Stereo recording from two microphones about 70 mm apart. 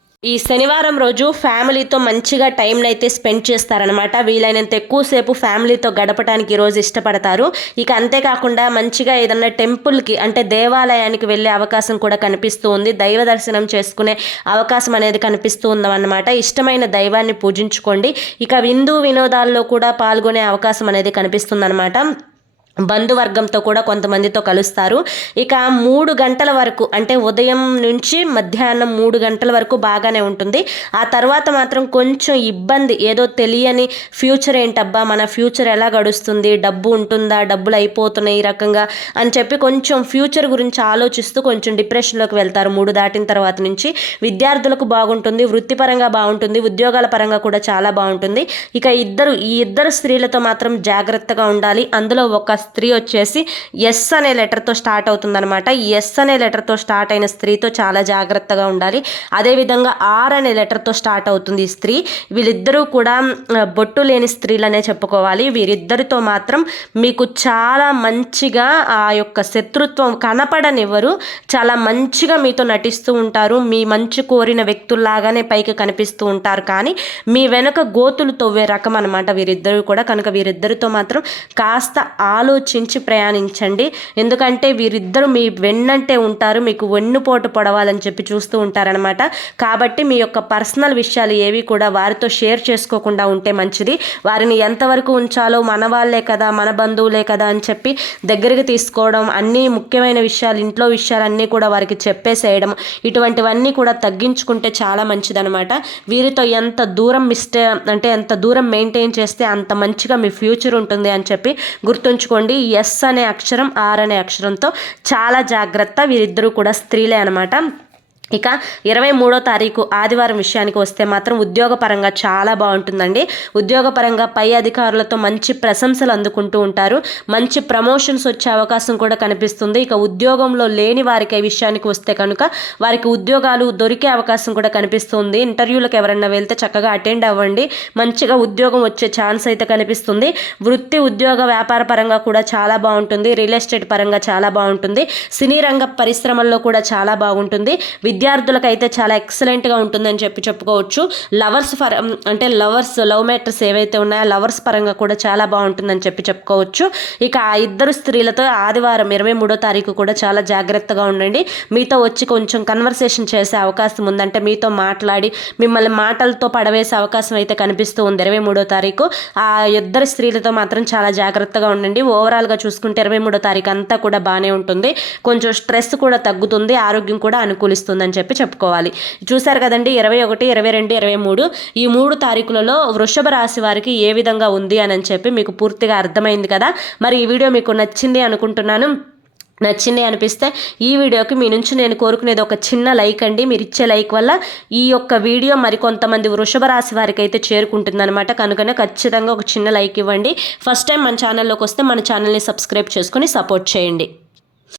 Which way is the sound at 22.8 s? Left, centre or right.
Right.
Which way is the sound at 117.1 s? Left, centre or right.
Right.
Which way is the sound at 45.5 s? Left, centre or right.
Right.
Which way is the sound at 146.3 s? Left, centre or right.
Right.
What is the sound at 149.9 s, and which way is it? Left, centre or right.
Speech, right.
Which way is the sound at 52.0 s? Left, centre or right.
Centre.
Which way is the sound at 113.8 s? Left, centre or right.
Right.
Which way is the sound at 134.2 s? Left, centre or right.
Right.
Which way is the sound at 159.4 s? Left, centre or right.
Right.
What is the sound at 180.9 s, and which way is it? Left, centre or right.
Speech, right.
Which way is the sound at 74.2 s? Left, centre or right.
Right.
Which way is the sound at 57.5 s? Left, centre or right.
Right.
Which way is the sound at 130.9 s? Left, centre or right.
Right.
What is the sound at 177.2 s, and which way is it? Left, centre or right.
Speech, right.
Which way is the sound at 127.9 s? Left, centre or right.
Right.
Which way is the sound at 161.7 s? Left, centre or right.
Right.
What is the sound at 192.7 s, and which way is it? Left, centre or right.
Speech, right.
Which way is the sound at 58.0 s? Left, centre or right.
Right.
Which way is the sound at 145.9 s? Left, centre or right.
Right.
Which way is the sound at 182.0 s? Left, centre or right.
Right.